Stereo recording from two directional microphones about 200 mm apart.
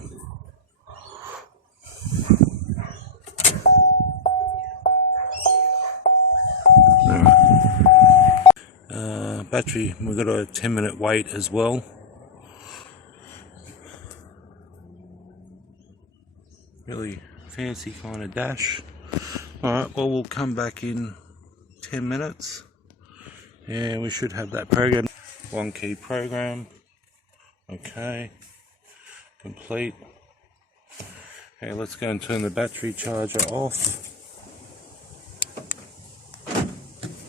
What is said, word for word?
Uh, battery, we've got a ten minute wait as well. Really fancy kind of dash. Alright, well we'll come back in ten minutes and we should have that program. One key program. Okay. Complete. Okay, let's go and turn the battery charger off.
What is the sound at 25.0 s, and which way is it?
Speech, 5° right (ahead or behind).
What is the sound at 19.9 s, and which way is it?
Speech, centre (ahead or behind).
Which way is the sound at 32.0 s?
15° left (ahead or behind).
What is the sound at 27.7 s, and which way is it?
Speech, 5° right (ahead or behind).